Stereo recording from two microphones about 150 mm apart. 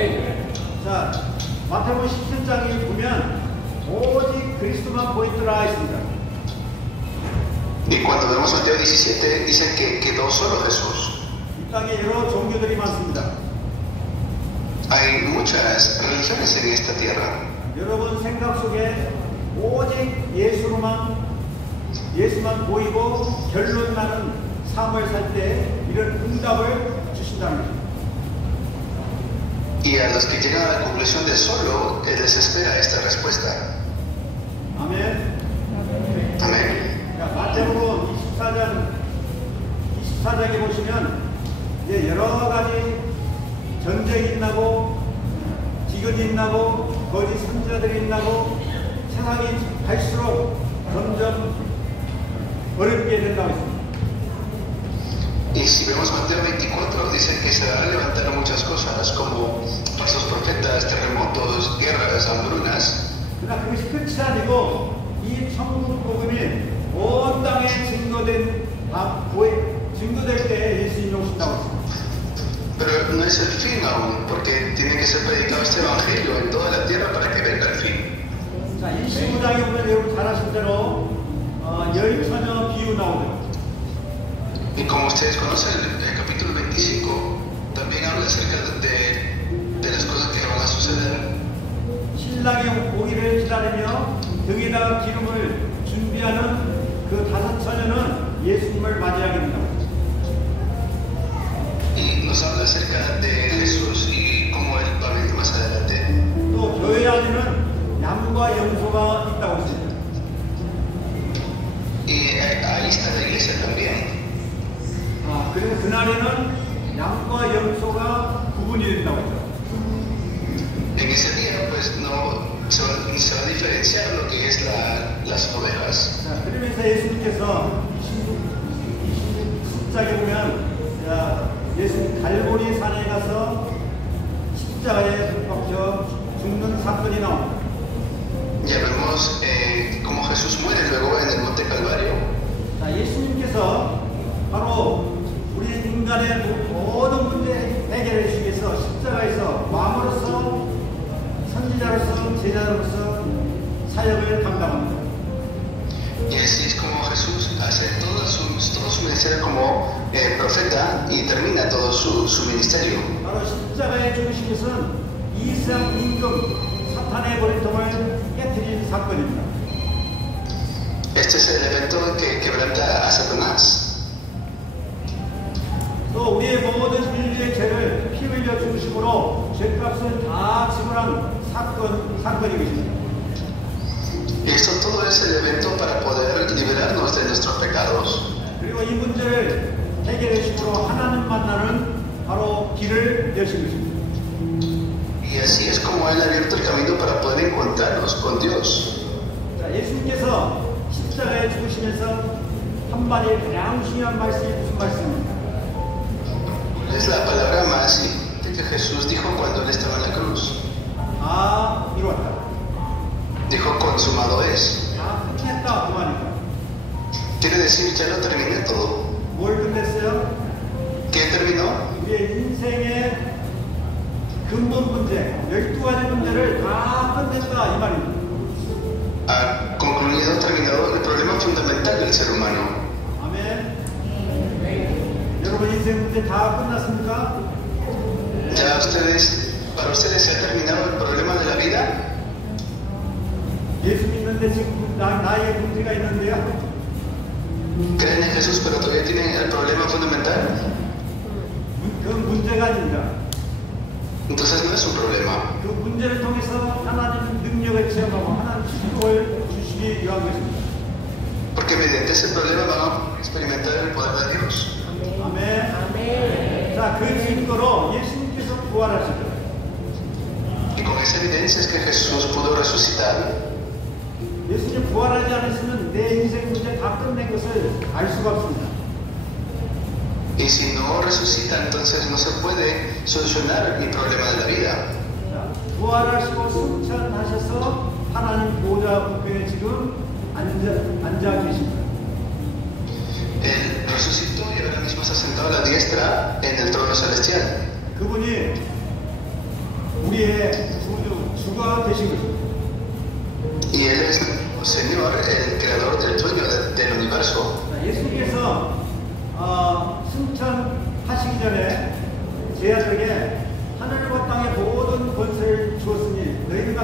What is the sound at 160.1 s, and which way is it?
Music, 30° left (ahead or behind).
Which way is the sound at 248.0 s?
30° left (ahead or behind).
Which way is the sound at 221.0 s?
30° left (ahead or behind).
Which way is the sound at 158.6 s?
30° left (ahead or behind).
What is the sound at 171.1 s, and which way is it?
A man's voice, 30° left (ahead or behind).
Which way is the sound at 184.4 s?
30° left (ahead or behind).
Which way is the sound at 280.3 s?
30° left (ahead or behind).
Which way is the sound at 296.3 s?
30° left (ahead or behind).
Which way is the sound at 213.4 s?
30° left (ahead or behind).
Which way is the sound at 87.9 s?
30° left (ahead or behind).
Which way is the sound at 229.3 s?
30° left (ahead or behind).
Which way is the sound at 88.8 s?
30° left (ahead or behind).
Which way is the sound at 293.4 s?
30° left (ahead or behind).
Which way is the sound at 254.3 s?
30° left (ahead or behind).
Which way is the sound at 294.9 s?
30° left (ahead or behind).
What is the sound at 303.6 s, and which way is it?
Speech, 30° left (ahead or behind).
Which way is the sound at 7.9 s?
30° left (ahead or behind).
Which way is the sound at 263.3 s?
30° left (ahead or behind).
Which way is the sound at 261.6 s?
30° left (ahead or behind).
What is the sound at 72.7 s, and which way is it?
Music, 30° left (ahead or behind).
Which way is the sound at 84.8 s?
30° left (ahead or behind).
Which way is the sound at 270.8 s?
30° left (ahead or behind).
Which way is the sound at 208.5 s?
30° left (ahead or behind).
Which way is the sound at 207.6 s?
30° left (ahead or behind).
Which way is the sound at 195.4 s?
30° left (ahead or behind).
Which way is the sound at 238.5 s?
30° left (ahead or behind).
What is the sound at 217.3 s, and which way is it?
Speech, 30° left (ahead or behind).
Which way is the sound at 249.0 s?
30° left (ahead or behind).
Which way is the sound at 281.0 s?
30° left (ahead or behind).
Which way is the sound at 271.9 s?
30° left (ahead or behind).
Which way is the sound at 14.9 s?
30° left (ahead or behind).